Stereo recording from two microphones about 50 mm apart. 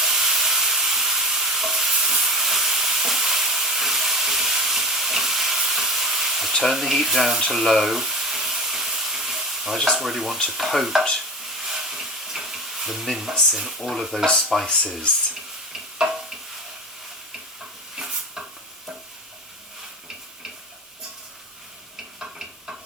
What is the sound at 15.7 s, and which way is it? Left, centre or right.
Stir, centre.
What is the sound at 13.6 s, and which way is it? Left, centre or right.
Speech, centre.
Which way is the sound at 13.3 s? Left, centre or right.
Centre.